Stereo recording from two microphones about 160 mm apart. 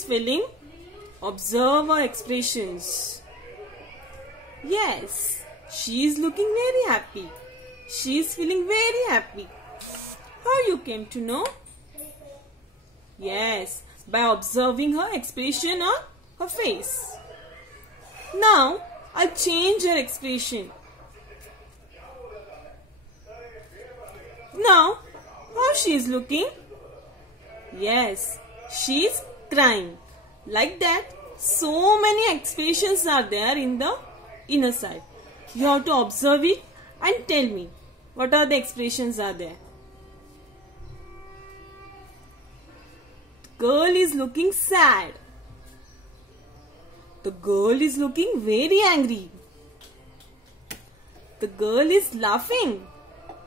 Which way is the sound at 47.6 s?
20° right (ahead or behind).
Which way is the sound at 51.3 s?
25° right (ahead or behind).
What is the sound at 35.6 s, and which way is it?
A woman's voice, 20° right (ahead or behind).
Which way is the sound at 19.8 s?
25° right (ahead or behind).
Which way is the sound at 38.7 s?
25° right (ahead or behind).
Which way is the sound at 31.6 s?
20° right (ahead or behind).